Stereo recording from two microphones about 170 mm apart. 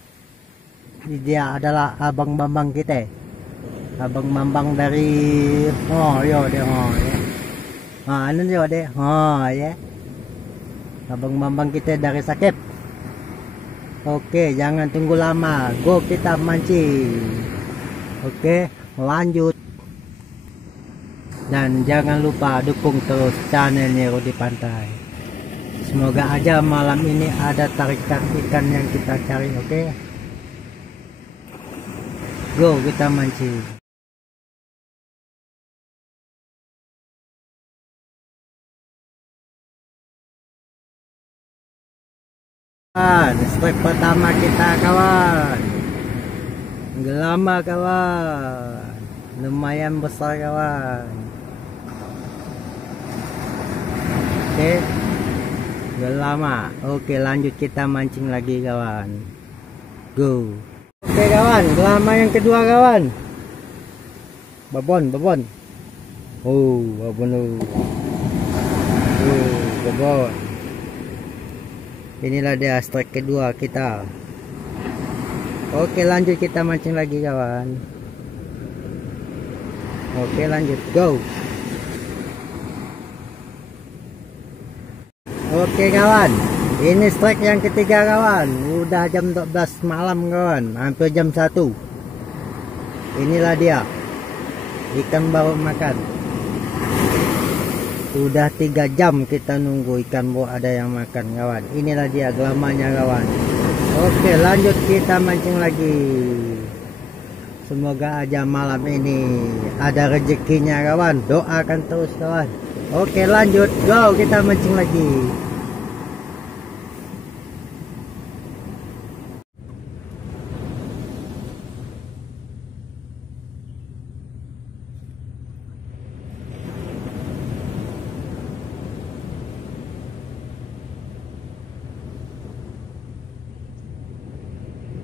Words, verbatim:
Dia adalah abang-bambang kita. Abang-bambang dari oh yo deh oh ya. Ah anu yo deh oh ya. Abang-bambang kita dari Sakep. Oke, jangan tunggu lama. Go kita mancing. Oke, lanjut. Dan jangan lupa dukung terus channelnya Rudy Pantai. Semoga aja malam ini ada tarikan ikan yang kita cari, oke? Go kita mancing. Strike pertama kita kawan. Gelama kawan. Lumayan besar kawan. Oke, udah lama. Oke, lanjut kita mancing lagi kawan. Go. Oke kawan, gelama yang kedua kawan. Babon, babon. Oh, babon. Oh, babon. Inilah dia strike kedua kita. Oke, lanjut kita mancing lagi kawan. Oke, lanjut, go. Oke kawan, ini strike yang ketiga kawan. Udah jam dua belas malam kawan, hampir jam satu. Inilah dia, ikan baru makan. Udah tiga jam kita nunggu ikan baru ada yang makan kawan. Inilah dia gelamanya kawan. Oke, lanjut kita mancing lagi. Semoga aja malam ini ada rezekinya kawan. Doakan terus kawan. Oke, lanjut, go kita mancing lagi.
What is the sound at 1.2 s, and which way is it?
Speech, centre (ahead or behind).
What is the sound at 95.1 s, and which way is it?
Speech, 5° right (ahead or behind).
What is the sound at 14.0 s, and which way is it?
Speech, centre (ahead or behind).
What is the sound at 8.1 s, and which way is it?
Speech, centre (ahead or behind).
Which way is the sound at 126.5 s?
45° right (ahead or behind).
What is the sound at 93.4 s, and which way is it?
Speech, centre (ahead or behind).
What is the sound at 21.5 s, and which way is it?
Speech, centre (ahead or behind).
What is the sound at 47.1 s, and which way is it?
Speech, centre (ahead or behind).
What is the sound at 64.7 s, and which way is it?
Speech, 5° right (ahead or behind).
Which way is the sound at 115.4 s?
15° left (ahead or behind).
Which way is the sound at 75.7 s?
5° right (ahead or behind).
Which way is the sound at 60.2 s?
Centre (ahead or behind).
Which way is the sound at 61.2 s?
10° right (ahead or behind).